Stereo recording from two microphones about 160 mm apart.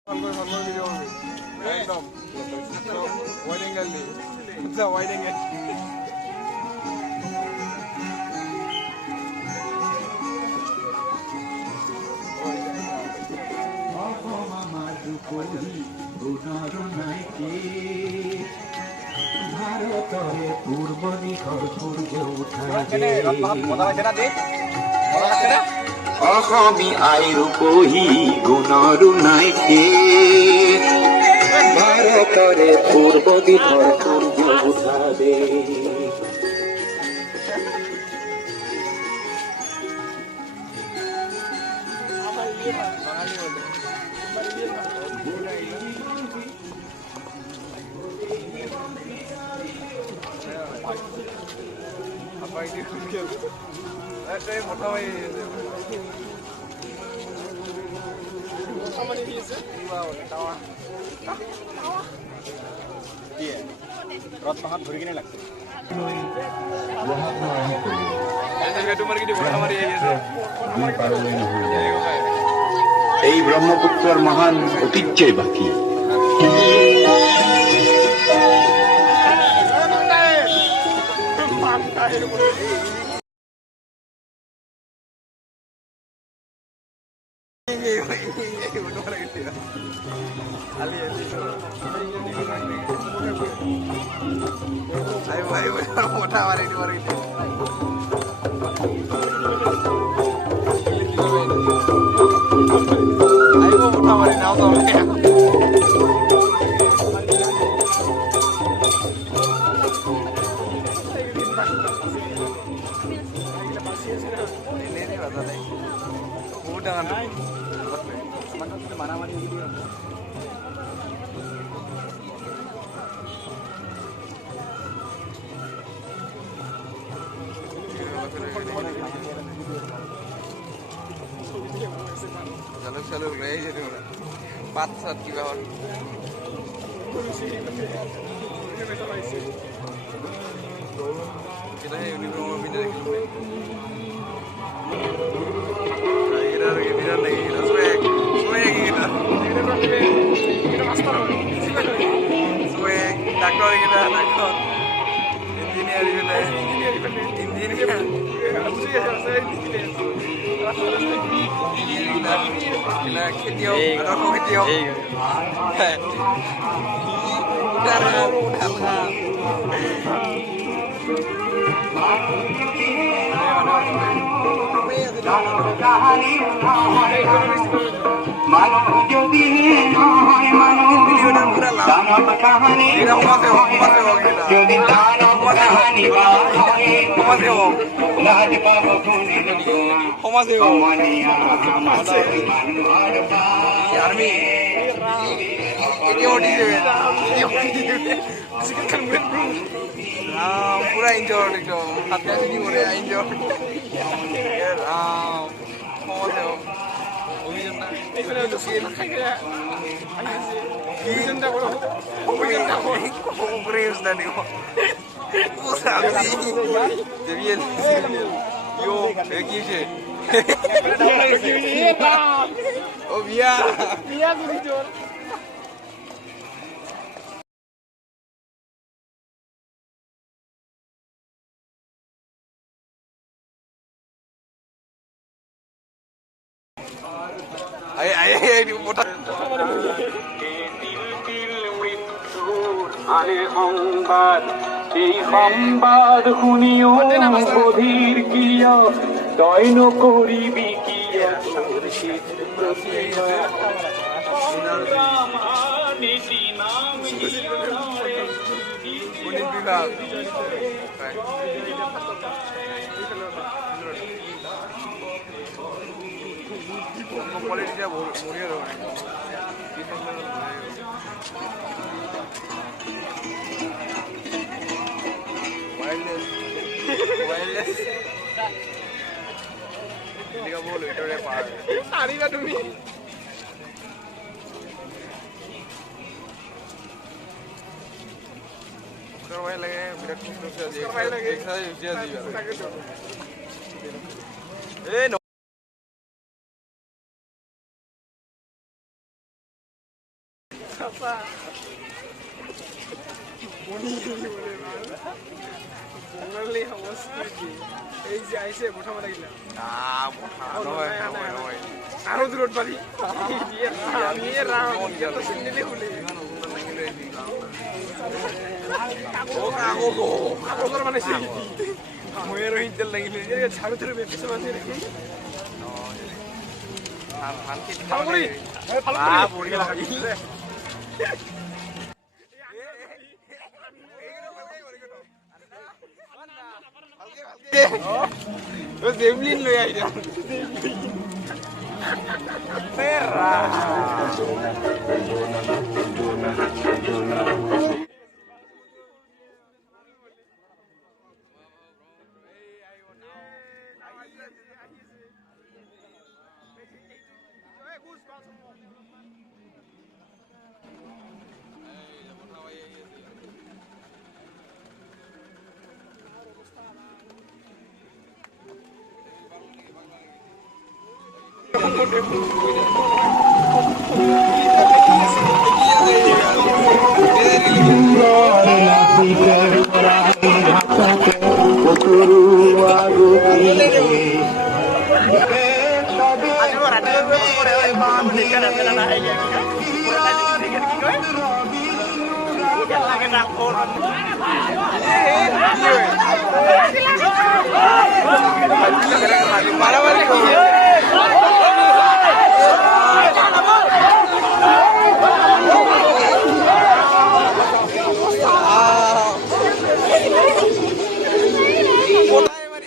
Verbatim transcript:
একদম wide angle নেই, আচ্ছা ওয়াইড অ্যাঙ্গেল ভারতরে পূর্ব দিশর সূর্য উঠাই অসমী আইরু কহি গুণৰু নাইকে ভাৰতৰে পূৰ্ব দিশৰ সূৰ্য উঠাবে মোটা হয়ে গেছে রত্নহাত ধরে কিনে লাগছে এই ব্রহ্মপুত্রের মহান ঐতিহ্যের বাকি मोटा वाले मोटा वाले नाव तो Jalur jalur gaya jadi orang empat saat kita orang kita ini mau pindah ke sini kita lagi pindah lagi kita swag swag kita kita master swag dokter kita dokter engineer kita engineer engineer aku sih ya saya engineer Ini ketiau, ada kau ketiau. Darah, darah. Malu jadi noy malu. Tanam kahani. Ini apa sih? Apa sih? Jadi tanam kahani bahoy. Apa sih? Lagi bawa tuni itu. Apa sih? Omania. Masih. Army. Ini odi je. Ini odi je. Sekarang kan main bro. Ah, pura enjoy itu. Hati sini boleh enjoy. Ah, apa sih? এখানে তো seal থাকে কি চিন্তা করো চিন্তা করো উপরে উস্তা নিও পুরা আমি দেবিয়ে ইয়ো একিছে ও বিয়া বিয়া গুলি জোর সংবাদ এই সংবাদ শুনিও অধীর কিয় তই নকৰিবি কিয় তুমি লাগে বিরাট কষ্ট বঙালী সংস্কৃতি এই যে আইছে পঠাব লাগিলে আরো দূৰত পাৰি মই আৰু হিতেল লাগিলে ঝাৰু ধৰি বেপিছে মানুহে দেখি জেমলিন লৈ আহিলা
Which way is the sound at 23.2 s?
20° left (ahead or behind).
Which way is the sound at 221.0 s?
55° right (ahead or behind).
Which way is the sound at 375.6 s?
40° right (ahead or behind).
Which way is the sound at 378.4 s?
65° right (ahead or behind).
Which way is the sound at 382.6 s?
45° right (ahead or behind).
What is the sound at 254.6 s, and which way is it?
Music, 20° right (ahead or behind).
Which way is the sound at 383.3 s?
35° right (ahead or behind).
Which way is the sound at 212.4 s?
15° right (ahead or behind).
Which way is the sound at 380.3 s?
45° right (ahead or behind).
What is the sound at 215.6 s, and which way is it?
Speech, 15° right (ahead or behind).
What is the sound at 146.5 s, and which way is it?
Music, 15° right (ahead or behind).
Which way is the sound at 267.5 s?
10° right (ahead or behind).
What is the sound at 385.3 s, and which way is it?
Music, 20° right (ahead or behind).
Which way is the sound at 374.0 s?
10° left (ahead or behind).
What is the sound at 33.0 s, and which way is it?
Speech, 35° right (ahead or behind).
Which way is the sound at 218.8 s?
20° right (ahead or behind).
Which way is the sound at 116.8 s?
20° right (ahead or behind).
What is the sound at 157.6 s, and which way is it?
Music, 10° right (ahead or behind).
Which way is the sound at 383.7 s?
40° right (ahead or behind).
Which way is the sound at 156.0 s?
10° right (ahead or behind).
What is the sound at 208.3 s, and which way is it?
A man's voice, 30° right (ahead or behind).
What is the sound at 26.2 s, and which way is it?
Music, centre (ahead or behind).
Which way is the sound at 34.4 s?
35° right (ahead or behind).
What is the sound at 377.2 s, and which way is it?
Music, 45° right (ahead or behind).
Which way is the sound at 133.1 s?
20° right (ahead or behind).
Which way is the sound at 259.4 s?
20° right (ahead or behind).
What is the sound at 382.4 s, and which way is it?
Music, 55° right (ahead or behind).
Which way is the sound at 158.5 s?
15° right (ahead or behind).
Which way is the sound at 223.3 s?
35° right (ahead or behind).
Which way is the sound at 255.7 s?
50° right (ahead or behind).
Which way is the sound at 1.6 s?
40° left (ahead or behind).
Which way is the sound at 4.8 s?
35° left (ahead or behind).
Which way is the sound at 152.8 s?
10° right (ahead or behind).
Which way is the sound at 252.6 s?
20° right (ahead or behind).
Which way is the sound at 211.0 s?
15° right (ahead or behind).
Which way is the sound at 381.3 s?
15° right (ahead or behind).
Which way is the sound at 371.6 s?
65° right (ahead or behind).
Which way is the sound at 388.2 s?
20° left (ahead or behind).